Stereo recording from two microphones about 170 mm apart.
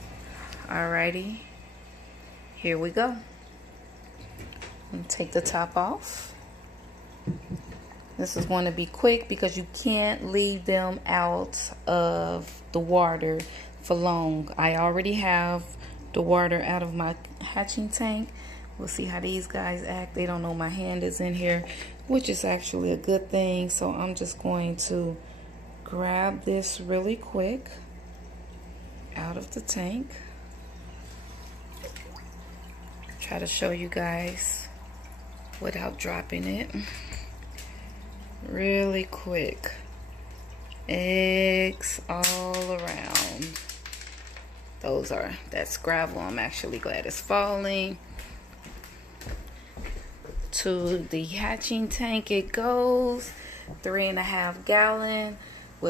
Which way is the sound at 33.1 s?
10° right (ahead or behind).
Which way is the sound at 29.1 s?
35° right (ahead or behind).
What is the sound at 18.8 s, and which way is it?
Speech, 20° right (ahead or behind).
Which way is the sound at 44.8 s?
Centre (ahead or behind).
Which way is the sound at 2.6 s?
15° right (ahead or behind).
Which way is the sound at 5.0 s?
20° right (ahead or behind).